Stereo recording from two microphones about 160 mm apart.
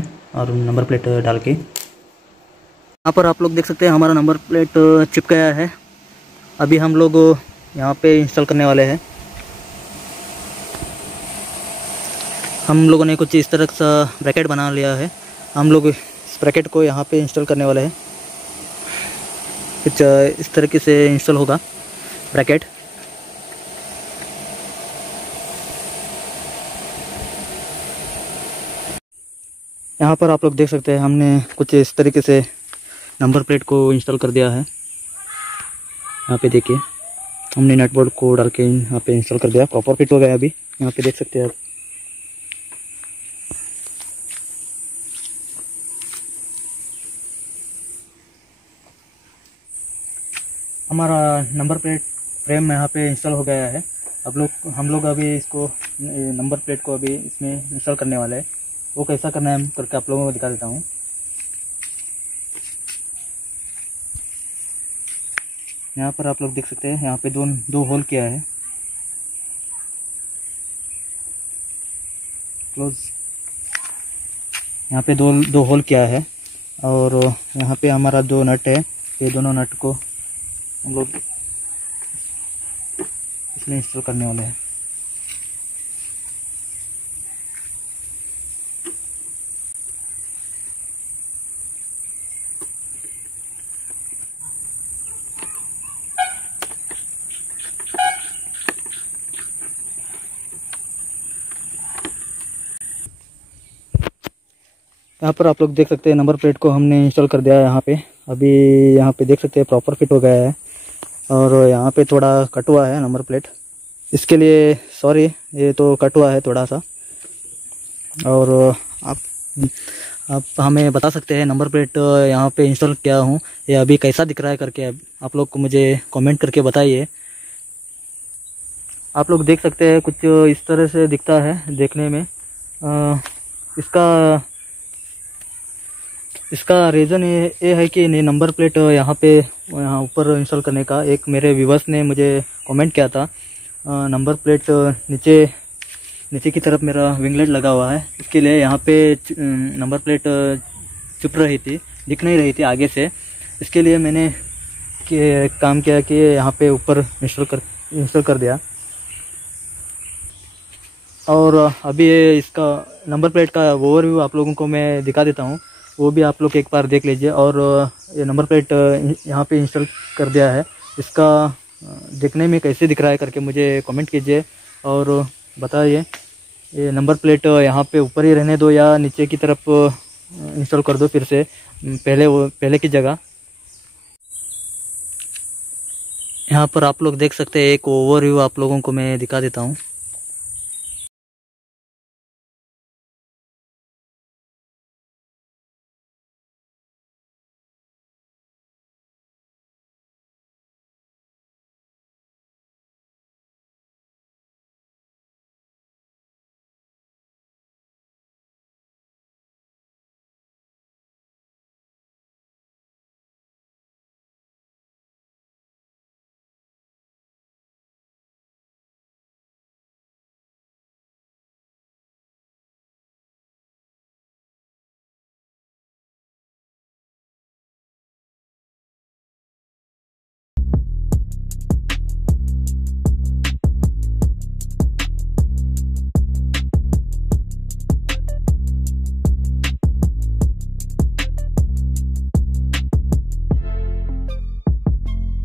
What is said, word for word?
और number plate डाल के। यहाँ पर आप लोग देख सकते हैं हमारा नंबर प्लेट चिपकाया है। अभी हम लोग यहाँ पे इंस्टॉल करने वाले हैं। हम लोगों ने कुछ इस तरह सा ब्रैकेट बना लिया है। हम लोग इस ब्रैकेट को यहाँ पे इंस्टॉल करने वाले हैं। कुछ इस तरीके से इंस्टॉल होगा ब्रैकेट। यहाँ पर आप लोग देख सकते हैं हमने कुछ इस तरीके से नंबर प्लेट को इंस्टॉल कर दिया है। यहाँ पे देखिए हमने नट बोल्ट को डाल के यहाँ पे इंस्टॉल कर दिया। प्रॉपर फिट हो गया अभी। यहाँ पे देख सकते हैं आप। हमारा नंबर प्लेट फ्रेम यहाँ पे इंस्टॉल हो गया है। अब लोग हम लोग अभी इसको नंबर प्लेट को अभी इसमें इंस्टॉल करने वाले हैं। वो कैसा करना है करके आप लोगों को दिखा देता हूँ। यहाँ पर आप लोग देख सकते हैं यहाँ पे दो दो होल किया है। क्लोज। यहाँ पे दो दो होल किया है और यहाँ पे हमारा दो नट है। ये दोनों नट को हम लोग इसमें इंस्टॉल करने वाले हैं। यहाँ पर आप लोग देख सकते हैं नंबर प्लेट को हमने इंस्टॉल कर दिया है यहाँ पे। अभी यहाँ पे देख सकते हैं प्रॉपर फिट हो गया है और यहाँ पे थोड़ा कट हुआ है नंबर प्लेट। इसके लिए सॉरी, ये तो कट हुआ है थोड़ा सा। और आप आप हमें बता सकते हैं नंबर प्लेट यहाँ पे इंस्टॉल किया हूँ, ये अभी कैसा दिख रहा है करके आप लोग को मुझे कमेंट करके बताइए। आप लोग देख सकते हैं कुछ इस तरह से दिखता है देखने में। आ, इसका इसका रीज़न ये ये है कि नहीं नंबर प्लेट यहाँ पे यहाँ ऊपर इंस्टॉल करने का एक मेरे व्यूवर्स ने मुझे कमेंट किया था। नंबर प्लेट नीचे नीचे की तरफ मेरा विंगलेट लगा हुआ है, इसके लिए यहाँ पे नंबर प्लेट चुप रही थी, दिख नहीं रही थी आगे से। इसके लिए मैंने कि काम किया कि यहाँ पे ऊपर इंस्टॉल कर इंस्टॉल कर दिया। और अभी इसका नंबर प्लेट का ओवरव्यू आप लोगों को मैं दिखा देता हूँ, वो भी आप लोग एक बार देख लीजिए। और ये नंबर प्लेट यहाँ पे इंस्टॉल कर दिया है, इसका देखने में कैसे दिख रहा है करके मुझे कमेंट कीजिए और बताइए। ये नंबर प्लेट यहाँ पे ऊपर ही रहने दो या नीचे की तरफ इंस्टॉल कर दो फिर से पहले वो पहले की जगह। यहाँ पर आप लोग देख सकते हैं एक ओवरव्यू आप लोगों को मैं दिखा देता हूँ।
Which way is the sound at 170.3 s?
15° right (ahead or behind).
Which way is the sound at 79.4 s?
25° left (ahead or behind).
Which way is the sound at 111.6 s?
5° right (ahead or behind).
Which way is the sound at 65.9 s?
20° left (ahead or behind).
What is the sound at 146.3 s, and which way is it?
Speech, 15° right (ahead or behind).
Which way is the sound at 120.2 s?
10° right (ahead or behind).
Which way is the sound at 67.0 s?
25° left (ahead or behind).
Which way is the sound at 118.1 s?
10° right (ahead or behind).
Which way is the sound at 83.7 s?
20° left (ahead or behind).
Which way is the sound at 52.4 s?
Centre (ahead or behind).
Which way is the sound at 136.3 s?
10° right (ahead or behind).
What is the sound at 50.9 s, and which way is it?
Speech, 5° left (ahead or behind).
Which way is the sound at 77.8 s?
50° left (ahead or behind).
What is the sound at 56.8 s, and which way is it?
Speech, centre (ahead or behind).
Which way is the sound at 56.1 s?
10° right (ahead or behind).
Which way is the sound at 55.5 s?
15° left (ahead or behind).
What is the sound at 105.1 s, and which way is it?
Speech, 10° right (ahead or behind).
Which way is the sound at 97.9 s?
15° right (ahead or behind).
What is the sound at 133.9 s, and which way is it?
Speech, 10° right (ahead or behind).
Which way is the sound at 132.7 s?
15° right (ahead or behind).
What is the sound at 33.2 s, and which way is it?
Speech, 15° right (ahead or behind).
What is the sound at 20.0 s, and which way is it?
Speech, centre (ahead or behind).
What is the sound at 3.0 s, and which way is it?
Speech, 10° left (ahead or behind).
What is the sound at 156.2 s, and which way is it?
Speech, 10° right (ahead or behind).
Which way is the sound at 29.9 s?
5° right (ahead or behind).